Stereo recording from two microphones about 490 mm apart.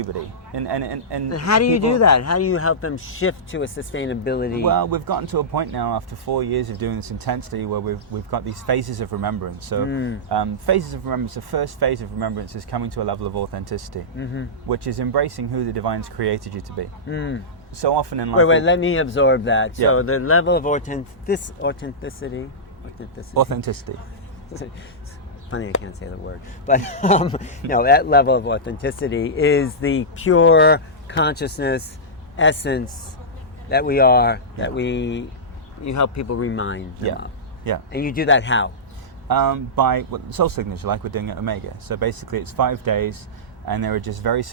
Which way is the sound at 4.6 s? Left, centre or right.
Right.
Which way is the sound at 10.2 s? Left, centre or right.
Right.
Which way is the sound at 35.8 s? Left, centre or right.
Left.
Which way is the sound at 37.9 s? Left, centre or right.
Centre.